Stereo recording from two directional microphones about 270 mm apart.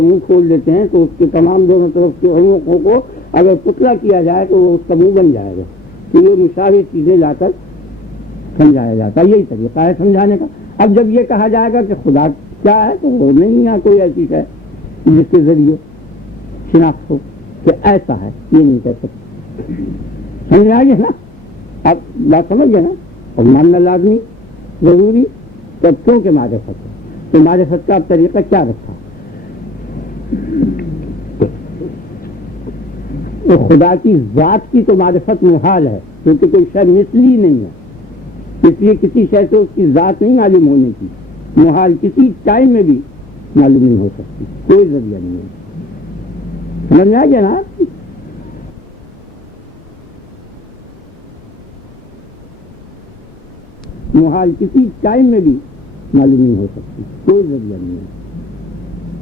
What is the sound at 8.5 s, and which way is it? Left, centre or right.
A man's voice, left.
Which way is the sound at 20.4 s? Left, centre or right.
Left.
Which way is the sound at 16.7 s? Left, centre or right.
Left.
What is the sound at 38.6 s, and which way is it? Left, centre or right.
Speech, left.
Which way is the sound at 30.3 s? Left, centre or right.
Left.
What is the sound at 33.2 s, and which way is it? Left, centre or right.
Speech, left.